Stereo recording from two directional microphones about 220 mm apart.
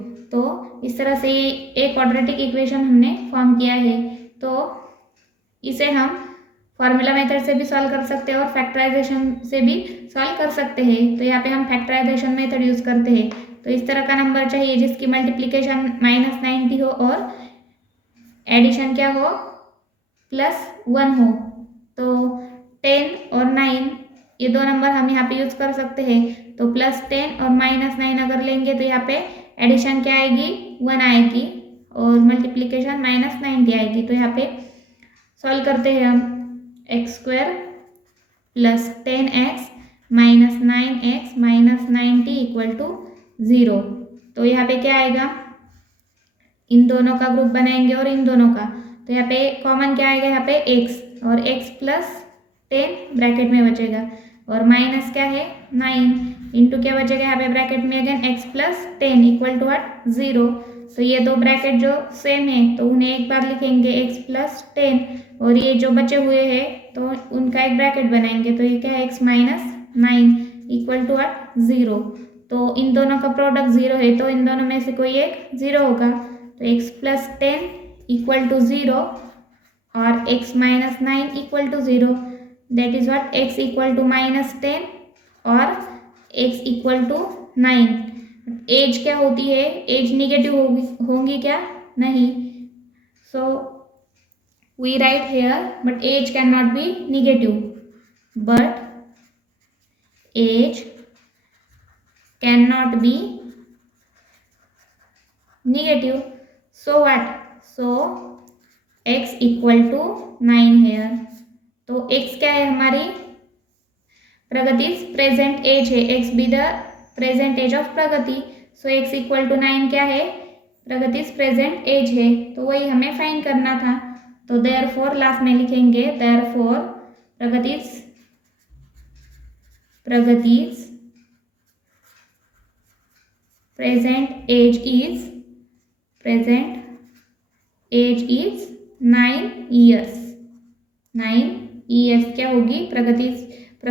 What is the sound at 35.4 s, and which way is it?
Speech, 60° right (ahead or behind).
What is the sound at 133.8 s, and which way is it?
A woman's voice, 50° right (ahead or behind).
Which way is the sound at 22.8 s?
50° right (ahead or behind).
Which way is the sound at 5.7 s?
50° right (ahead or behind).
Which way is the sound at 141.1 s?
50° right (ahead or behind).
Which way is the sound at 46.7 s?
60° right (ahead or behind).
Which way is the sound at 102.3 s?
50° right (ahead or behind).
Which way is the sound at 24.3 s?
55° right (ahead or behind).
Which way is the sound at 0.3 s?
50° right (ahead or behind).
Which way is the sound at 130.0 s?
50° right (ahead or behind).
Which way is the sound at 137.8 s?
50° right (ahead or behind).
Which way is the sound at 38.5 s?
55° right (ahead or behind).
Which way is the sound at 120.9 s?
50° right (ahead or behind).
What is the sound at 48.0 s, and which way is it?
A woman's voice, 55° right (ahead or behind).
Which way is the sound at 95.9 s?
45° right (ahead or behind).